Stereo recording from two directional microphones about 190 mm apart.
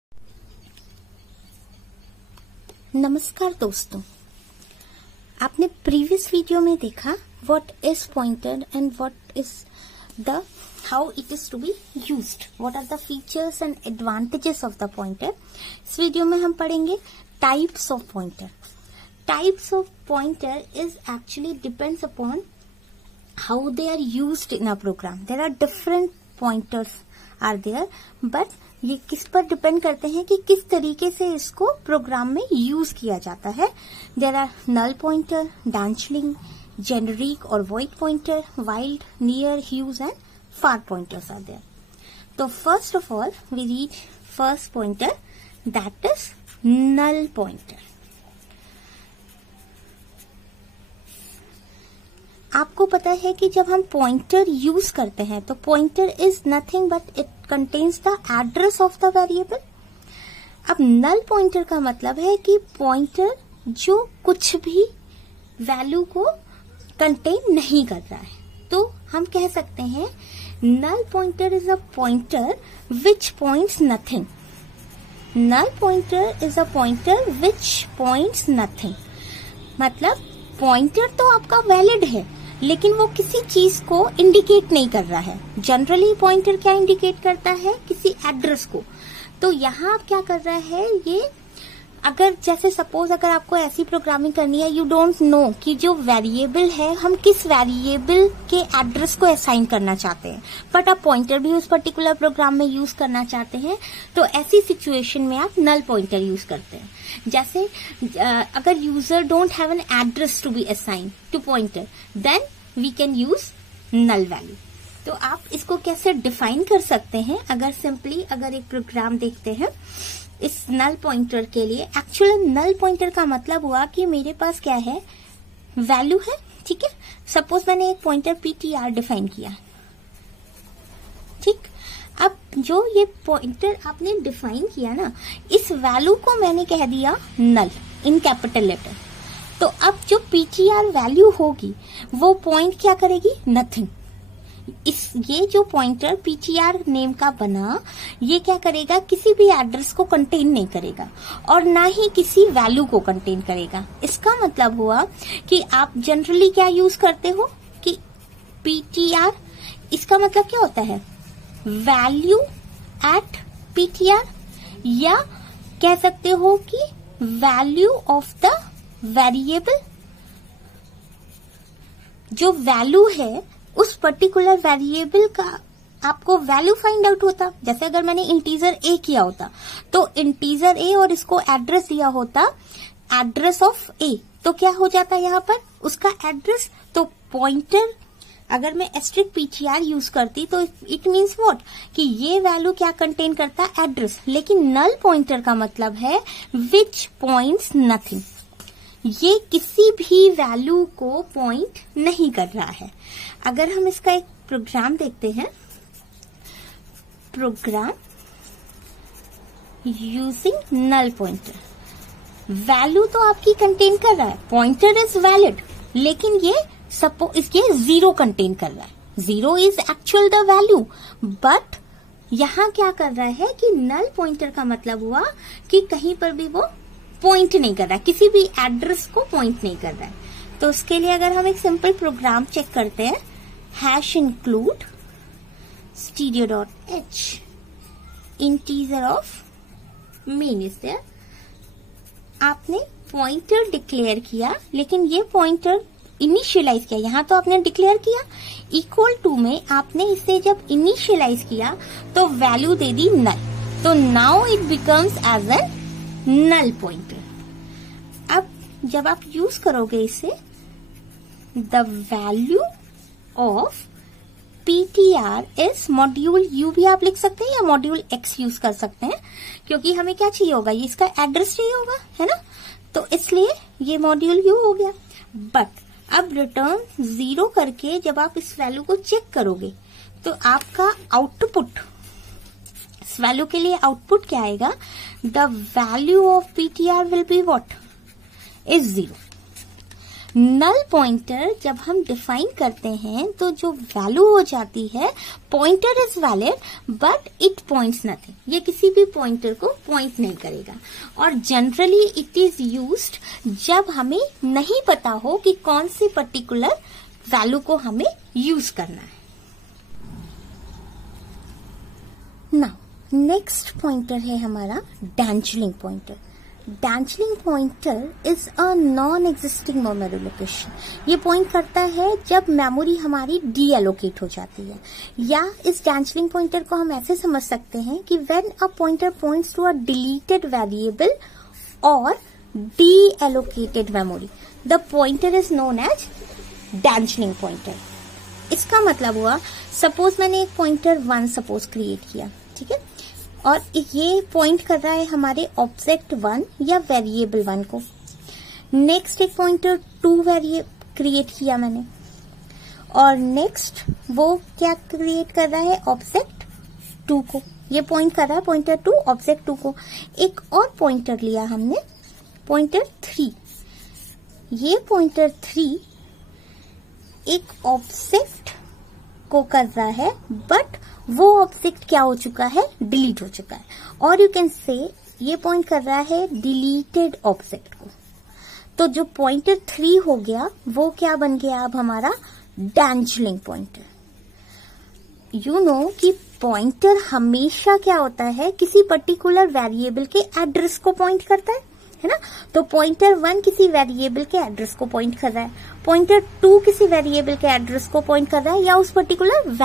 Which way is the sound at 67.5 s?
40° right (ahead or behind).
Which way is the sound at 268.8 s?
30° right (ahead or behind).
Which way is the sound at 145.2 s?
25° right (ahead or behind).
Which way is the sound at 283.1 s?
25° right (ahead or behind).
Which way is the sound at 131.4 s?
30° right (ahead or behind).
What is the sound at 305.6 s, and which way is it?
A woman's voice, 30° right (ahead or behind).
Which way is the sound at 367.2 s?
20° right (ahead or behind).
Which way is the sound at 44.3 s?
40° right (ahead or behind).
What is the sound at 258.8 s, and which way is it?
A woman's voice, 35° right (ahead or behind).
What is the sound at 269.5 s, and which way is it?
A woman's voice, 45° right (ahead or behind).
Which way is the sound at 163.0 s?
30° right (ahead or behind).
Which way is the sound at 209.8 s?
35° right (ahead or behind).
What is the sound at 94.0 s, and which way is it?
A woman's voice, 30° right (ahead or behind).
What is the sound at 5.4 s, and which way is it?
Speech, 40° right (ahead or behind).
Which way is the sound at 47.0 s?
40° right (ahead or behind).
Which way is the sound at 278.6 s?
45° right (ahead or behind).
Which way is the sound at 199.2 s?
25° right (ahead or behind).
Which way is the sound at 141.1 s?
20° right (ahead or behind).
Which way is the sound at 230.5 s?
35° right (ahead or behind).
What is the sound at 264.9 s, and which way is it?
A woman's voice, 30° right (ahead or behind).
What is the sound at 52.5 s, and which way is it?
A woman's voice, 20° right (ahead or behind).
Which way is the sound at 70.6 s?
45° right (ahead or behind).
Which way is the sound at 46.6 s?
45° right (ahead or behind).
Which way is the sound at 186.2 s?
40° right (ahead or behind).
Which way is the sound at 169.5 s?
20° right (ahead or behind).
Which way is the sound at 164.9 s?
25° right (ahead or behind).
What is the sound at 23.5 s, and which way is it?
Speech, 35° right (ahead or behind).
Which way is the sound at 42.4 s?
20° right (ahead or behind).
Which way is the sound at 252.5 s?
30° right (ahead or behind).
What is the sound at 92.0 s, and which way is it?
Speech, 35° right (ahead or behind).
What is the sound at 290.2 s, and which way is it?
Speech, 25° right (ahead or behind).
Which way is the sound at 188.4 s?
20° right (ahead or behind).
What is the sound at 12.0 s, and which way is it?
Speech, 35° right (ahead or behind).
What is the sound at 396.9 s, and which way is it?
A woman's voice, 15° right (ahead or behind).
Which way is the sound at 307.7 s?
35° right (ahead or behind).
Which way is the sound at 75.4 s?
35° right (ahead or behind).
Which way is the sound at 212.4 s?
30° right (ahead or behind).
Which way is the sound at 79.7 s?
30° right (ahead or behind).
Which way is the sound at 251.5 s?
45° right (ahead or behind).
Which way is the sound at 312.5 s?
15° right (ahead or behind).